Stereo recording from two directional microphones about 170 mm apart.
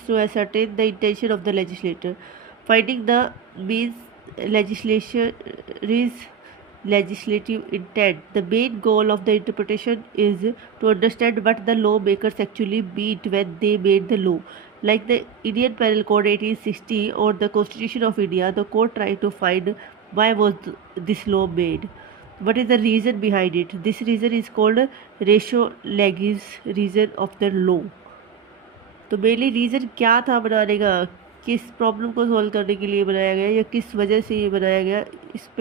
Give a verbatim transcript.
to ascertain the intention of the legislator. Finding the means legislation is legislative intent. The main goal of the interpretation is to understand what the lawmakers actually meant when they made the law. Like the Indian Penal Code eighteen sixty or the Constitution of India, the court tried to find why was this law made. What is the reason behind it? This reason is called ratio legis reason of the law. तो mainly reason क्या था बनाने का, किस problem को solve करने के लिए बनाया गया या किस वजह से ये बनाया गया, इस पे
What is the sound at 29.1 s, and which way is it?
Speech, 55° right (ahead or behind).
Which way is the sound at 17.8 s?
60° right (ahead or behind).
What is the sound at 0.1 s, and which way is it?
Speech, 55° right (ahead or behind).